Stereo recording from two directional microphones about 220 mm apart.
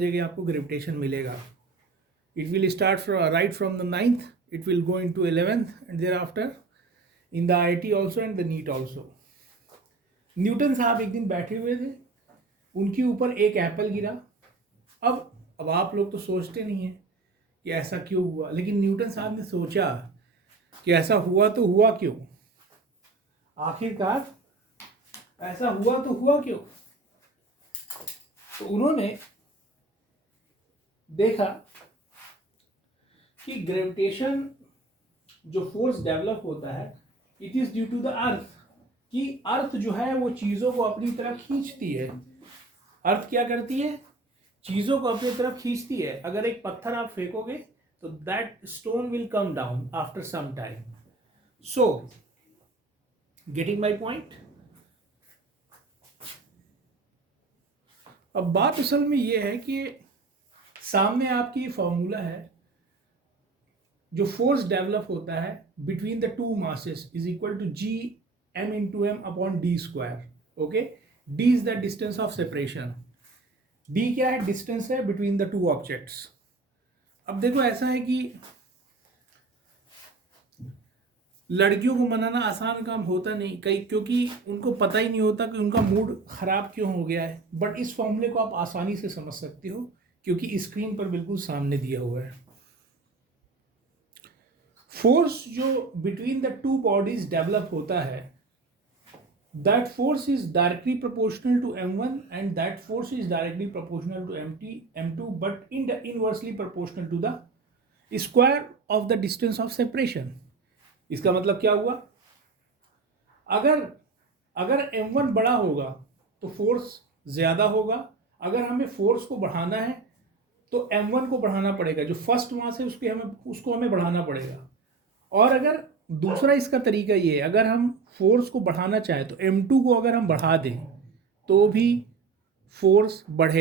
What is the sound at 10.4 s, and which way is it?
Speech, 35° right (ahead or behind).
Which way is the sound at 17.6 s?
45° right (ahead or behind).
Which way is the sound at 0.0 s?
45° right (ahead or behind).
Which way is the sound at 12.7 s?
40° right (ahead or behind).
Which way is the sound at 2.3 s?
45° right (ahead or behind).